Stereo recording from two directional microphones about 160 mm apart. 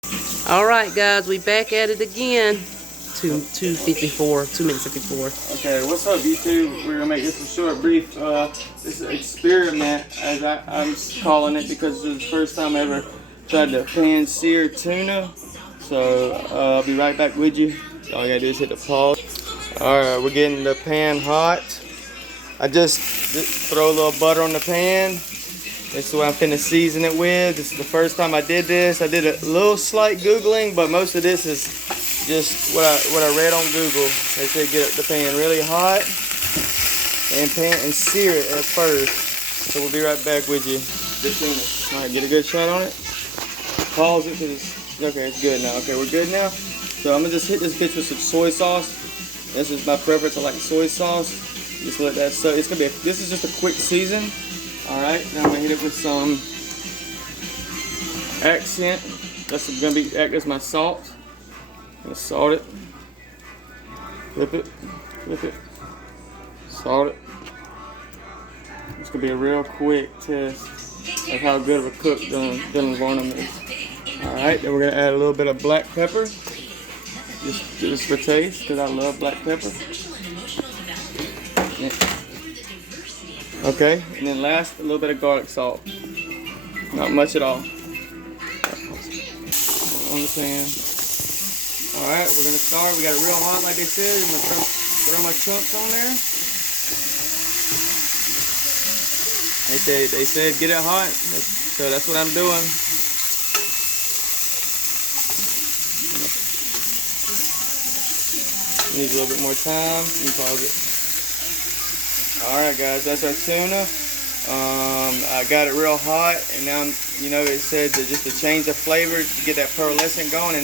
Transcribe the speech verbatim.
All right, guys, we back at it again. Two two fifty four, two minutes and fifty four. Okay, what's up, YouTube? We're gonna make this a short, brief. Uh, this is an experiment, as I, I'm calling it, because this is the first time I ever tried to pan sear tuna. So uh, I'll be right back with you. All you gotta do is hit the pause. All right, we're getting the pan hot. I just, just throw a little butter on the pan. This is what I'm finna season it with. This is the first time I did this. I did a little slight Googling, but most of this is just what I what I read on Google. They said get the pan really hot and pan and sear it at first. So we'll be right back with you. All right, get a good shot on it. Pause it because it's okay. It's good now. Okay, we're good now. So I'm gonna just hit this bitch with some soy sauce. This is my preference. I like soy sauce. Just let that so it's gonna be. A, this is just a quick season. All right, now I'm gonna hit it with some accent. That's gonna be act as my salt. I'm gonna salt it. Flip it. Flip it. Salt it. It's gonna be a real quick test of how good of a cook Dylan Varnum is. All right, then we're gonna add a little bit of black pepper, just, just for taste, because I love black pepper. Yeah. Okay, and then last, a little bit of garlic salt. Not much at all. On the pan. All right, we're gonna start. We got it real hot, like they said. I'm gonna throw, throw my chunks on there. They said they said get it hot, so that's what I'm doing. Needs a little bit more time. You can pause it. All right, guys, that's our tuna. Um, I got it real hot, and now, you know, it said to just to change the flavor to get that pearlescent going. And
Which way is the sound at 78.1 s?
35° right (ahead or behind).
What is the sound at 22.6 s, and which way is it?
Speech, 20° right (ahead or behind).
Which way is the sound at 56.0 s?
30° right (ahead or behind).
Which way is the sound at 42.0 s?
35° right (ahead or behind).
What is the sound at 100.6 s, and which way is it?
Speech, 40° right (ahead or behind).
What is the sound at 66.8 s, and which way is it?
Speech, 35° right (ahead or behind).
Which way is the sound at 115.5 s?
60° right (ahead or behind).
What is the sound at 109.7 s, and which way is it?
Speech, 40° right (ahead or behind).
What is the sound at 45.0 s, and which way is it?
Speech, 30° right (ahead or behind).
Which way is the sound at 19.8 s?
5° left (ahead or behind).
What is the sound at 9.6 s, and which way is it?
Speech, centre (ahead or behind).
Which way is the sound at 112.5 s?
40° right (ahead or behind).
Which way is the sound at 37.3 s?
15° right (ahead or behind).